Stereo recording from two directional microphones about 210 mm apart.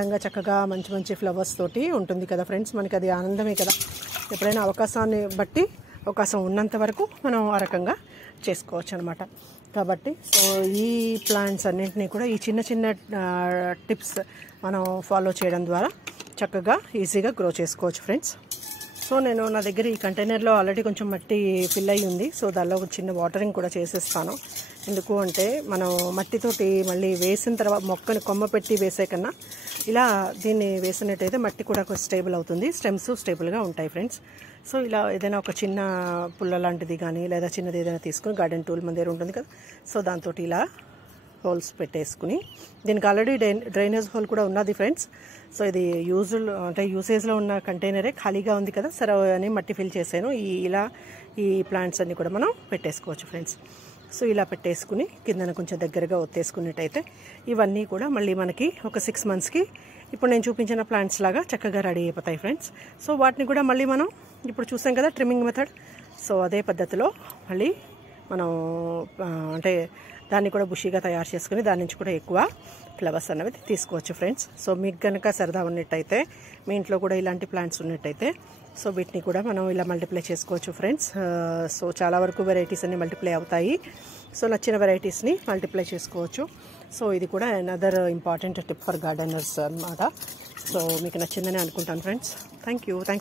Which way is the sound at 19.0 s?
15° right (ahead or behind).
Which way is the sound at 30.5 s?
15° right (ahead or behind).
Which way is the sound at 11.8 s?
Centre (ahead or behind).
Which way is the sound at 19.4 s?
Centre (ahead or behind).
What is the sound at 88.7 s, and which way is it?
A woman's voice, 15° left (ahead or behind).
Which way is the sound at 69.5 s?
Centre (ahead or behind).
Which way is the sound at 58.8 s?
5° right (ahead or behind).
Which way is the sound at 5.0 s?
15° left (ahead or behind).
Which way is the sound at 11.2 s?
15° left (ahead or behind).